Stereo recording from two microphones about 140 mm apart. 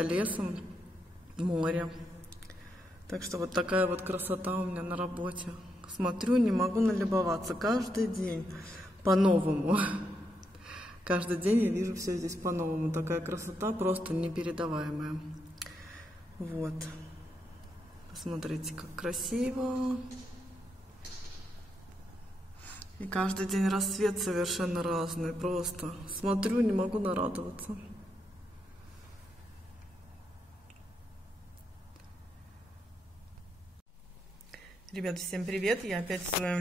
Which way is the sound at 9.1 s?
10° right (ahead or behind).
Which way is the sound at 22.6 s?
10° left (ahead or behind).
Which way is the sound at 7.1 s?
20° right (ahead or behind).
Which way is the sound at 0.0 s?
10° right (ahead or behind).